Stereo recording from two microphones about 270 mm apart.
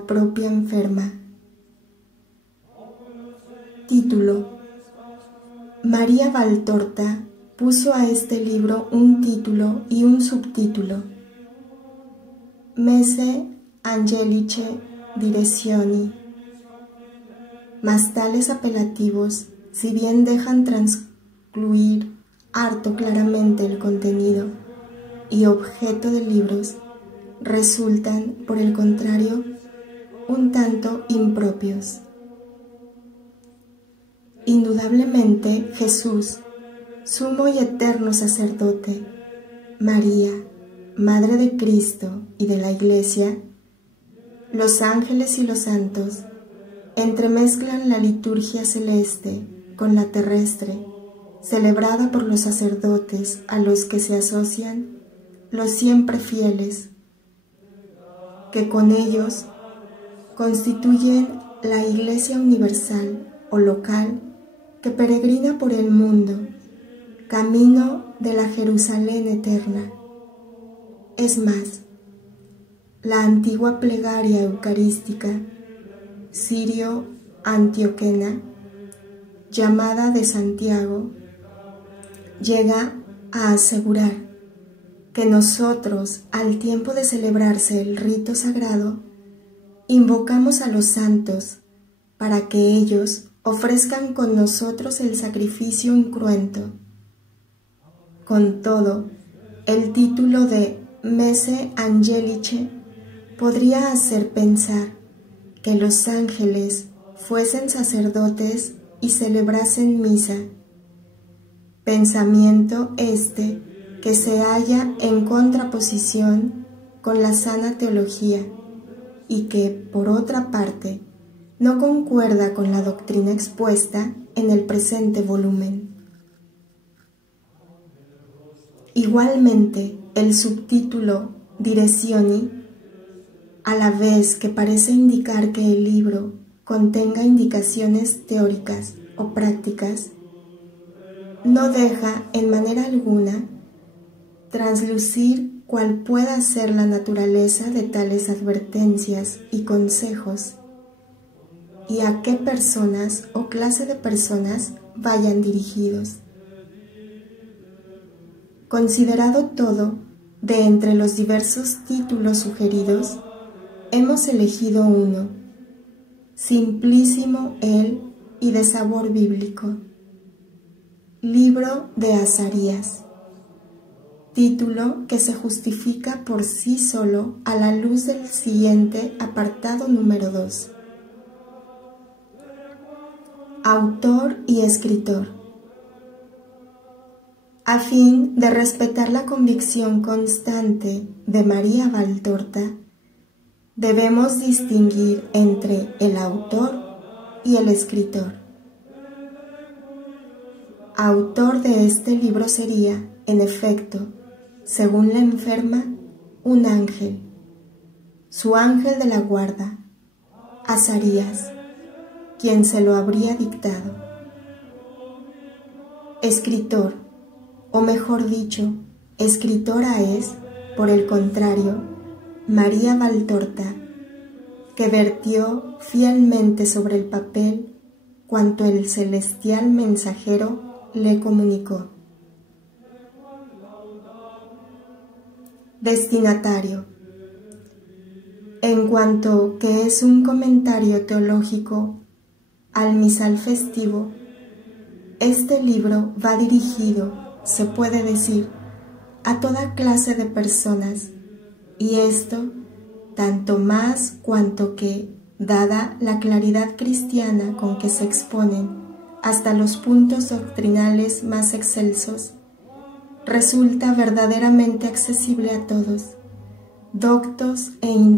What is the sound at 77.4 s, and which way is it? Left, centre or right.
A woman's voice, centre.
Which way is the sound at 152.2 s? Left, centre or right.
Centre.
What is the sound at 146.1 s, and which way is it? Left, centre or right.
A woman's voice, centre.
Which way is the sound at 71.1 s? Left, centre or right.
Centre.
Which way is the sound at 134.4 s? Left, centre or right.
Centre.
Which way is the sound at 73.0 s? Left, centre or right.
Centre.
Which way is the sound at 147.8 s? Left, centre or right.
Centre.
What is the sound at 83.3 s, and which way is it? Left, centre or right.
A woman's voice, centre.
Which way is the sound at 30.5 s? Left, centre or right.
Centre.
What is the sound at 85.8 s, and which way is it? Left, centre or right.
A woman's voice, centre.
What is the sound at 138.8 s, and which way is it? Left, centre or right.
A woman's voice, centre.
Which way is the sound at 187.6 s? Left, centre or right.
Centre.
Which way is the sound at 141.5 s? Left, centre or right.
Centre.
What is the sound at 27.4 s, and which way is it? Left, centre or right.
Speech, centre.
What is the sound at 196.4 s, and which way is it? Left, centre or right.
A woman's voice, centre.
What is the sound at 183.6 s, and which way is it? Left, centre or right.
A woman's voice, centre.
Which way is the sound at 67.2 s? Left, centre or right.
Centre.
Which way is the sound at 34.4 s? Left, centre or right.
Centre.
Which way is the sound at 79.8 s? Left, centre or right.
Centre.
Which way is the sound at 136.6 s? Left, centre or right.
Right.